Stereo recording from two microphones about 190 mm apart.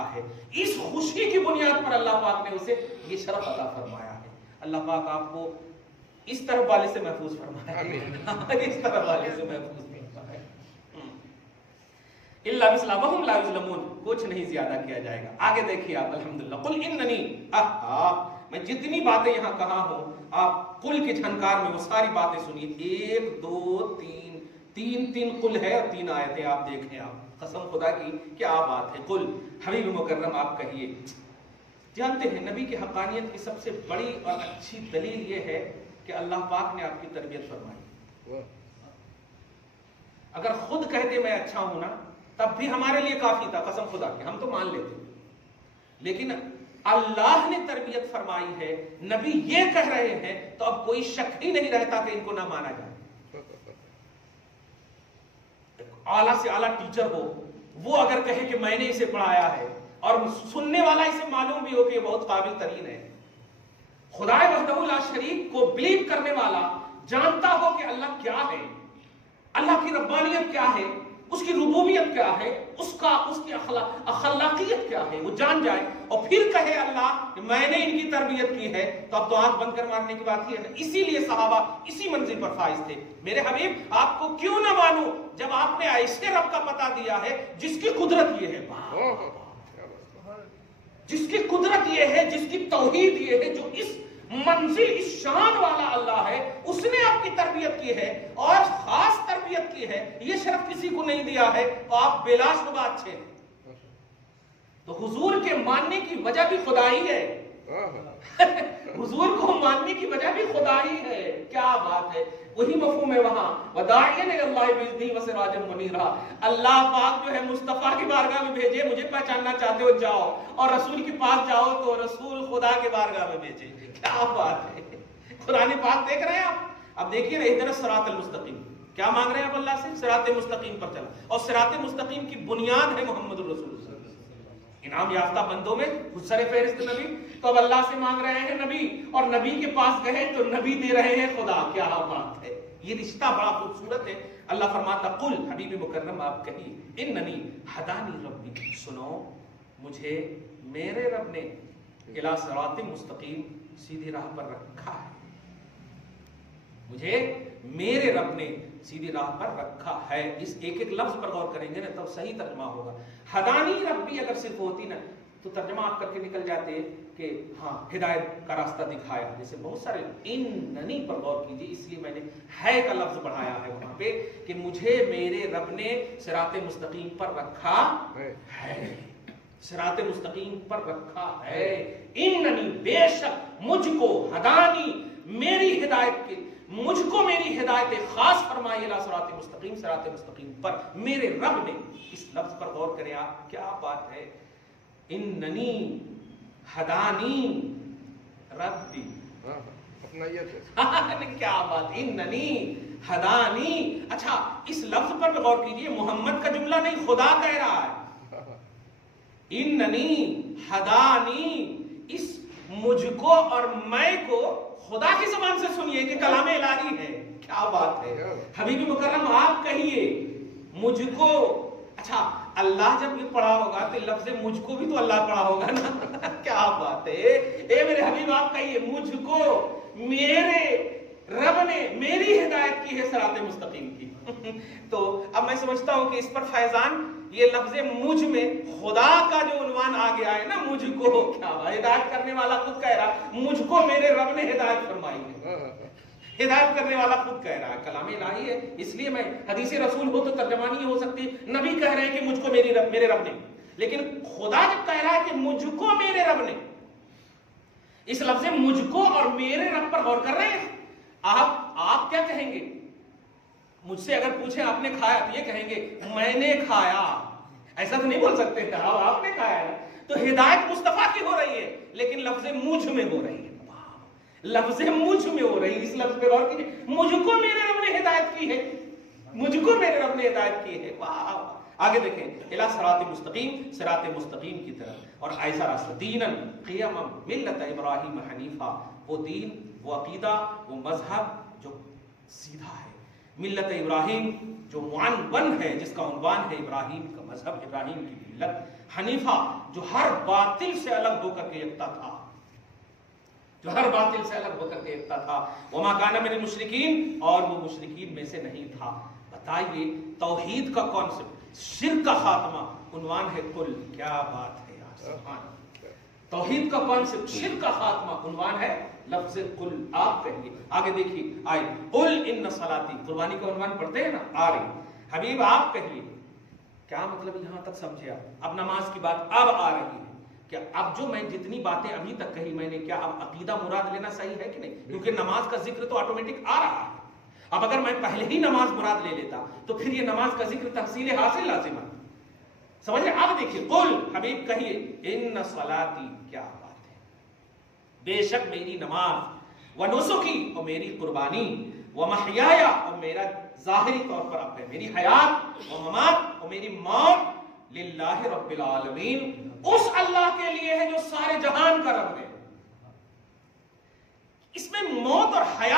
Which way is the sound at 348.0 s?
Centre (ahead or behind).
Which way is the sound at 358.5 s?
Centre (ahead or behind).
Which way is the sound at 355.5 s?
Centre (ahead or behind).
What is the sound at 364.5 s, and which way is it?
A woman's voice, centre (ahead or behind).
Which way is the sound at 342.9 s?
Centre (ahead or behind).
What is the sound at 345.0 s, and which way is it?
A woman's voice, centre (ahead or behind).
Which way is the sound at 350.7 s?
Centre (ahead or behind).